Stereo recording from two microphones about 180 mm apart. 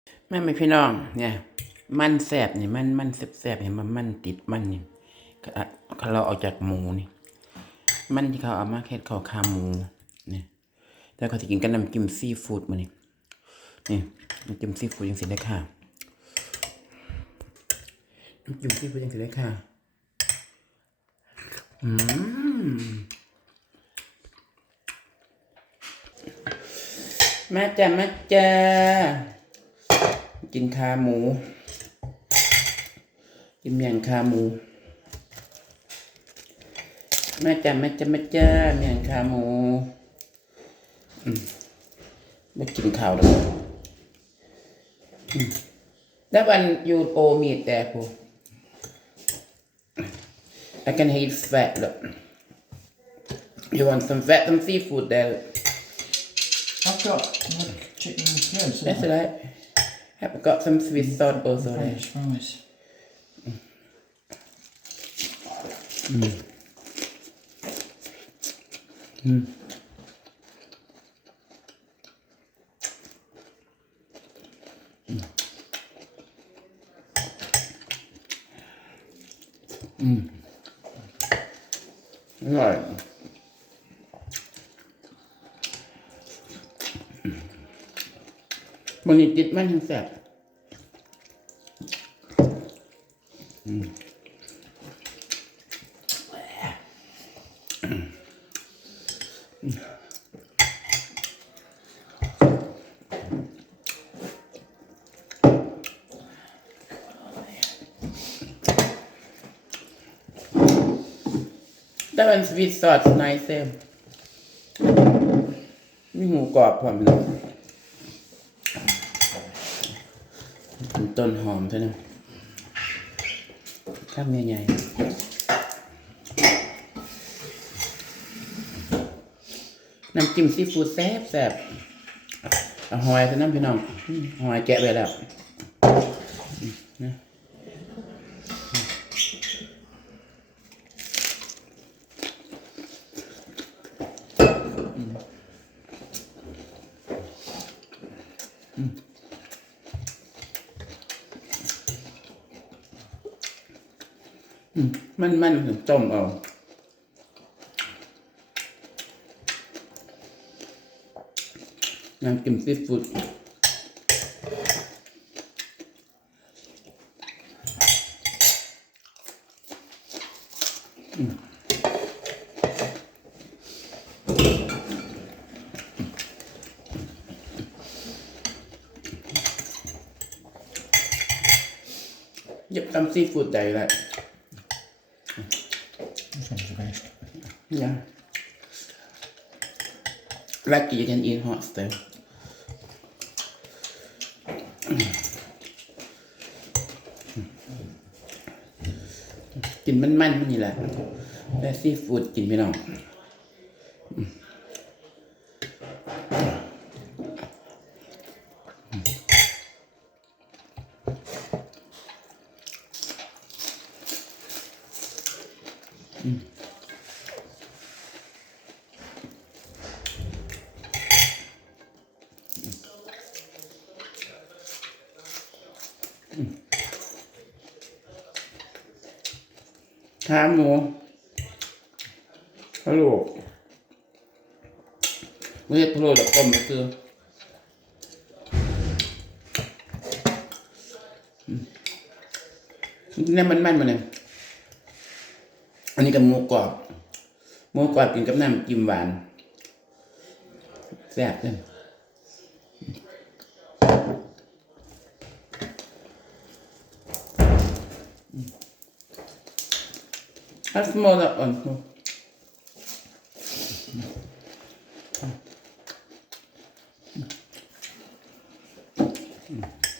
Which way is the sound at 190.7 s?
5° left (ahead or behind).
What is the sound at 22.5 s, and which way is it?
Beatboxing, 15° left (ahead or behind).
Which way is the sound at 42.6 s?
5° left (ahead or behind).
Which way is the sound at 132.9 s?
5° left (ahead or behind).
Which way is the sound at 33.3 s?
5° left (ahead or behind).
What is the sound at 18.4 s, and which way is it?
Cutlery, 15° left (ahead or behind).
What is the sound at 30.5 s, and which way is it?
Speech, 5° left (ahead or behind).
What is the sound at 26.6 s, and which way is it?
Filing, 10° left (ahead or behind).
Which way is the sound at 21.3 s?
15° left (ahead or behind).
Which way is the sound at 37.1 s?
Centre (ahead or behind).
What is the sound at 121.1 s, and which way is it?
Speech, 5° left (ahead or behind).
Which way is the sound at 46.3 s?
5° left (ahead or behind).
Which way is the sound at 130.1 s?
5° left (ahead or behind).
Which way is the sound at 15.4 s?
5° right (ahead or behind).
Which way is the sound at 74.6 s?
5° left (ahead or behind).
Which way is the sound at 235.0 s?
Centre (ahead or behind).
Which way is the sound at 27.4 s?
5° left (ahead or behind).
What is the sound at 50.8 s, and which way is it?
Speech, 5° left (ahead or behind).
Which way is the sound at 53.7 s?
10° left (ahead or behind).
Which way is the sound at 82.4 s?
5° left (ahead or behind).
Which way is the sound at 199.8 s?
Centre (ahead or behind).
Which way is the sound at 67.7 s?
10° left (ahead or behind).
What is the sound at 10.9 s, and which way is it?
Speech, 5° right (ahead or behind).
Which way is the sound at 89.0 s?
5° left (ahead or behind).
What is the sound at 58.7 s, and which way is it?
Speech, 5° left (ahead or behind).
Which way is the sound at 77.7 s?
10° left (ahead or behind).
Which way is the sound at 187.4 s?
Centre (ahead or behind).